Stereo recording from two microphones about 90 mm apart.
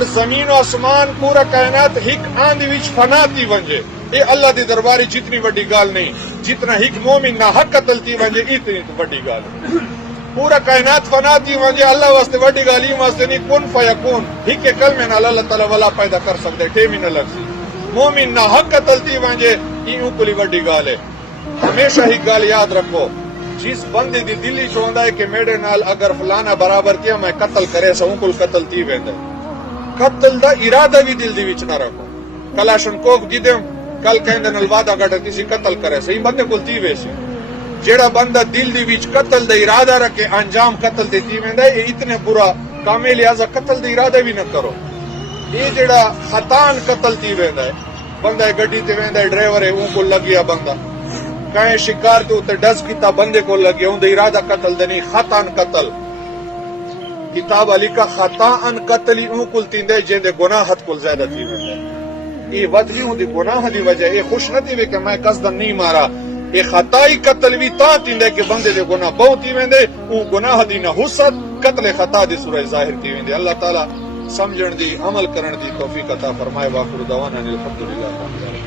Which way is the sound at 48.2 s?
40° right (ahead or behind).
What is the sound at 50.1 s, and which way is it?
A man's voice, 45° right (ahead or behind).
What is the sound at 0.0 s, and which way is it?
Speech, 55° right (ahead or behind).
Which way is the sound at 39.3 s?
40° right (ahead or behind).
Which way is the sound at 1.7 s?
55° right (ahead or behind).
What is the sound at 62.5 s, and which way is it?
A man's voice, 40° right (ahead or behind).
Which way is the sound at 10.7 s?
45° right (ahead or behind).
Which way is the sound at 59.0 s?
40° right (ahead or behind).